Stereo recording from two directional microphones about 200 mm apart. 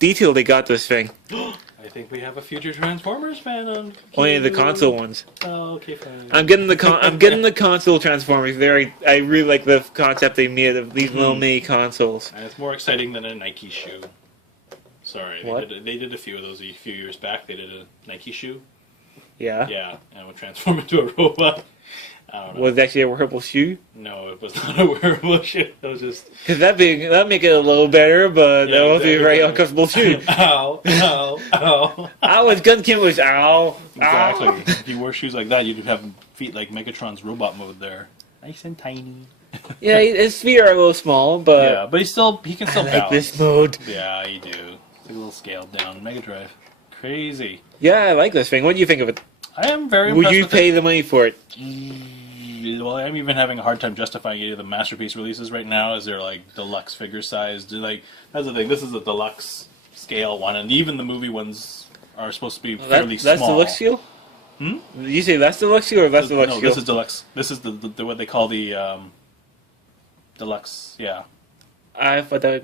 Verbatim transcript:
detail they got this thing. I think we have a future Transformers fan on. Only the console ones. Oh, okay, fine. I'm getting the con I'm getting the console Transformers. Very, I really like the concept they made of these mm-hmm. little mini consoles. And it's more exciting than a Nike shoe. Sorry, what? They did, they did a few of those a few years back. They did a Nike shoe. Yeah. Yeah, and it would transform into a robot. I don't know. Was it actually a wearable shoe? No, it was not a wearable shoe. It was just... Because that'd, that'd make it a little better, but yeah, that would exactly. be a very uncomfortable shoe. Ow, ow, ow. Ow, his gun came with ow, exactly. Ow. If you wore shoes like that, you'd have feet like Megatron's robot mode there. Nice and tiny. Yeah, his feet are a little small, but... Yeah, but he still, he can still I balance. like this mode. Yeah, you do. It's like a little scaled down Mega Drive. Crazy. Yeah, I like this thing. What do you think of it? I am very impressed. Would you pay it. the money for it? Well, I'm even having a hard time justifying any of the Masterpiece releases right now, as they're like deluxe figure sized. Like that's the thing. This is a deluxe scale one, and even the movie ones are supposed to be fairly that, that's small. That's deluxe scale. Hmm? Did you say that's deluxe scale or that's deluxe no, scale? No, this is deluxe. This is the, the, the what they call the um, deluxe. Yeah. I thought that.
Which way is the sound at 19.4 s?
50° right (ahead or behind).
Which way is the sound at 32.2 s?
55° right (ahead or behind).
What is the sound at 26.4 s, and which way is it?
Speech, 50° right (ahead or behind).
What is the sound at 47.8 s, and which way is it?
Speech, 55° right (ahead or behind).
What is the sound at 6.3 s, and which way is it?
A man's voice, 55° right (ahead or behind).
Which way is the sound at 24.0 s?
35° left (ahead or behind).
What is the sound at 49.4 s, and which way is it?
Speech, 25° left (ahead or behind).